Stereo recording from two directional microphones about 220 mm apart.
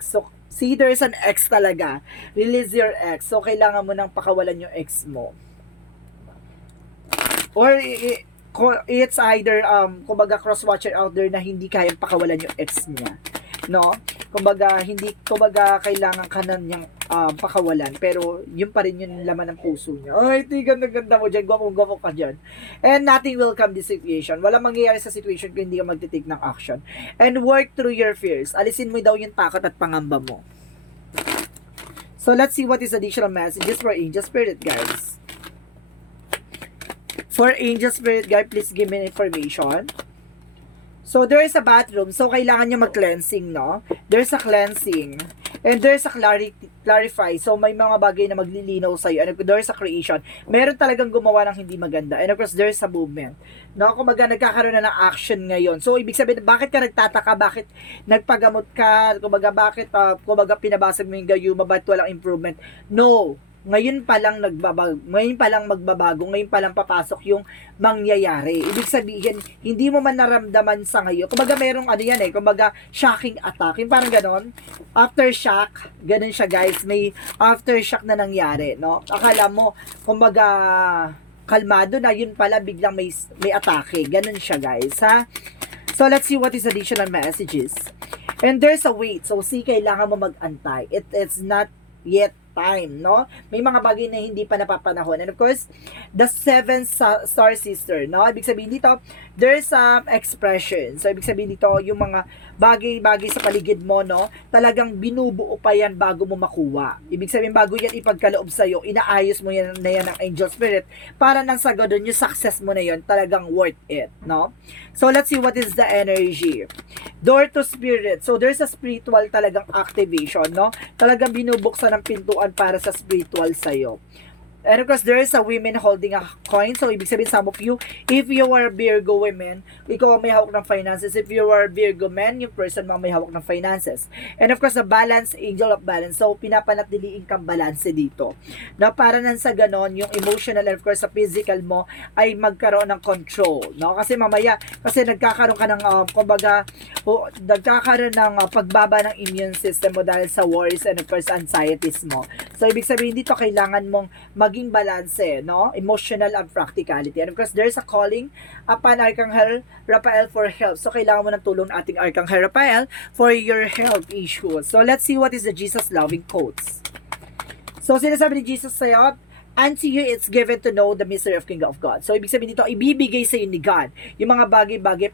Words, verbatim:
So, see, there's an ex talaga. Release your ex. So, kailangan mo nang pakawalan yung ex mo. Or, it's either, um, kumbaga, cross-watcher out there na hindi kayang pakawalan yung ex niya. No? Kumbaga, hindi, kumbaga, kailangan ka na niyang um, pakawalan. Pero, yun pa rin yung laman ng puso niya. Ay, di ganda-ganda mo dyan. Gwapong-gwapo ka dyan. And nothing will come this situation. Walang mangyayari sa situation kung hindi ka magtitake ng action. And work through your fears. Alisin mo daw yung takot at pangamba mo. So, let's see what is additional messages for angel spirit guides. For angel spirit guide, please give me information. So, there is a bathroom. So, kailangan nyo mag-cleansing, no? There's a cleansing. And there's a clarity, clarify. So, may mga bagay na maglilinaw sa'yo. And there's a creation. Meron talagang gumawa ng hindi maganda. And of course, there's a movement. No? Kumaga, nagkakaroon na ng action ngayon. So, ibig sabihin, bakit ka nagtataka? Bakit nagpagamot ka? Kumaga, bakit, uh, kumaga, pinabasag mo yung gayuma? Bakit walang improvement? No! Ngayon pa lang nagbabago, ngayon pa lang magbabago, ngayon pa lang papasok yung mangyayari. Ibig sabihin, hindi mo man naramdaman sa ngayon. Kumbaga merong ano yan eh, kumbaga shocking attack. Yung parang ganon, aftershock, ganon siya guys, may aftershock na nangyari, no? Akala mo, kumbaga kalmado na, yun pala biglang may, may atake. Ganon siya guys, ha? So, let's see what is additional messages. And there's a wait. So, see, kailangan mo mag-antay. It, it's not yet time, no? May mga bagay na hindi pa napapanahon. And of course, the seven star sister, no? Ibig sabihin dito, there's some um, expression. So, ibig sabihin dito, yung mga bagay-bagay sa paligid mo, no? Talagang binubuo pa yan bago mo makuha. Ibig sabihin, bago yan ipagkaloob sa'yo, inaayos mo yan na yan ng angel spirit para nang sa gadon, yung success mo na yan, talagang worth it, no? So, let's see what is the energy. Door to spirit. So, there's a spiritual talagang activation, no? Talagang binubuksan ng pintuan para sa spiritual sa'yo. And of course, there is a women holding a coin. So, ibig sabihin, some of you, if you are Virgo women, ikaw may hawak ng finances. If you are Virgo men, yung person mo may hawak ng finances. And of course, the balance, angel of balance. So, pinapanatiliin kang balance dito. Na para nang sa ganon, yung emotional and of course, sa physical mo ay magkaroon ng control. No? Kasi mamaya, kasi nagkakaroon ka ng, uh, kumbaga, o, nagkakaroon ng uh, pagbaba ng immune system mo dahil sa worries and of course, anxieties mo. So, ibig sabihin dito, kailangan mong mag maging balanse, no? Emotional and practicality. And of course, there's a calling upon Archangel Raphael for help. So, kailangan mo ng tulong ng ating Archangel Raphael for your health issues. So, let's see what is the Jesus loving quotes. So, sinasabi ni Jesus sa'yo, and to you, it's given to know the mystery of King of God. So, ibig sabihin dito, ibibigay sa'yo ni God yung mga bagay-bagay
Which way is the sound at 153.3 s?
50° left (ahead or behind).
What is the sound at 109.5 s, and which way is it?
Speech, 50° left (ahead or behind).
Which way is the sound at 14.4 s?
45° left (ahead or behind).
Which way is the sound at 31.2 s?
20° left (ahead or behind).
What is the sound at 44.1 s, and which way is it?
Speech, 50° left (ahead or behind).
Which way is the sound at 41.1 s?
50° left (ahead or behind).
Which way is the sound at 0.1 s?
50° left (ahead or behind).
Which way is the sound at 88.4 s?
45° left (ahead or behind).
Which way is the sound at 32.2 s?
55° left (ahead or behind).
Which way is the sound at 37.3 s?
55° left (ahead or behind).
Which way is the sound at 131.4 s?
55° left (ahead or behind).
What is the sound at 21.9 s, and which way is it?
Speech, 45° left (ahead or behind).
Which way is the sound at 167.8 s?
50° left (ahead or behind).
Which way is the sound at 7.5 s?
50° left (ahead or behind).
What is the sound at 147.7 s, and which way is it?
Speech, 50° left (ahead or behind).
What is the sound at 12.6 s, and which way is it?
Speech, 20° left (ahead or behind).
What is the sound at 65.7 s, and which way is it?
Speech, 45° left (ahead or behind).